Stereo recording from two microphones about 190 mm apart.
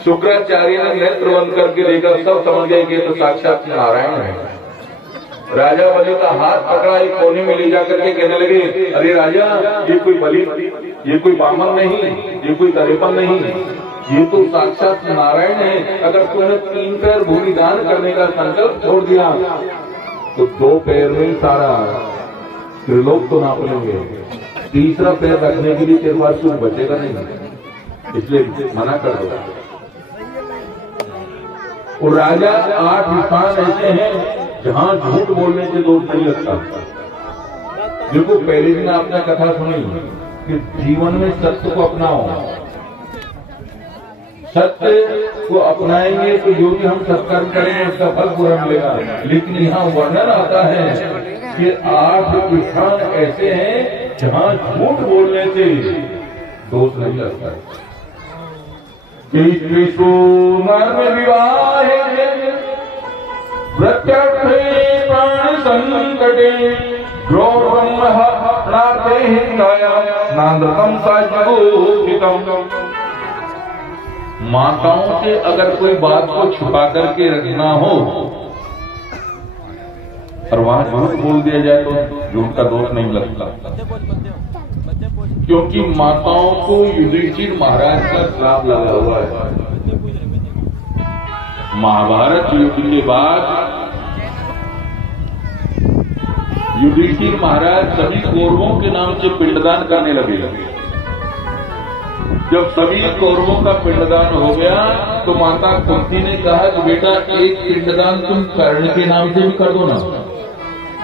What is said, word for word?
शुक्राचार्य ने नेत्र बंद करके देखा, सब समझ गए कि तो साक्षात नारायण है। राजा बलि का हाथ पकड़ा, एक कोने में ले जाकर के कहने लगे, अरे राजा, ये कोई बलि, ये कोई बामन नहीं, ये कोई तरेपन नहीं, ये तो साक्षात नारायण है। अगर तुमने तीन पैर भूमि दान करने का संकल्प छोड़ दिया तो दो पैर में सारा त्रिलोक तो नाप लेंगे, तीसरा पैर रखने के लिए तेरे पास कुछ बचेगा नहीं, इसलिए मना कर दो। और राजा आठ स्थान ऐसे हैं जहां झूठ बोलने से दोष नहीं लगता। देखो, पहले दिन आपने कथा सुनी कि जीवन में सत्य को अपनाओ, सत्य को अपनाएंगे तो जो भी हम सत्कर्म करेंगे उसका फल पूरा मिलेगा। लेकिन यहाँ वर्णन आता है कि आठ स्थान ऐसे हैं जहां झूठ बोलने से दोष नहीं लगता। विवाह प्रत्यर्थे प्राण संकटे ब्रह्म प्राते हिंदाय नांद्रतम साज्ञोपितम। माताओं से अगर कोई बात को छुपा करके रखना हो और वहां झूठ बोल दिया जाए तो झूठ का दोष नहीं लगता, क्योंकि माताओं को युधिष्ठिर महाराज का श्राप लगा हुआ है। महाभारत युद्ध के बाद युधिष्ठिर महाराज सभी कौरवों के नाम से पिंडदान करने लगे। जब सभी कौरवों का पिंडदान हो गया तो माता कुंती ने कहा कि बेटा, एक पिंडदान तुम कर्ण के नाम से भी कर दो ना।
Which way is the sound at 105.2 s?
20° right (ahead or behind).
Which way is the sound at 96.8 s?
25° right (ahead or behind).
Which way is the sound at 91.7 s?
30° right (ahead or behind).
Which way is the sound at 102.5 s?
15° right (ahead or behind).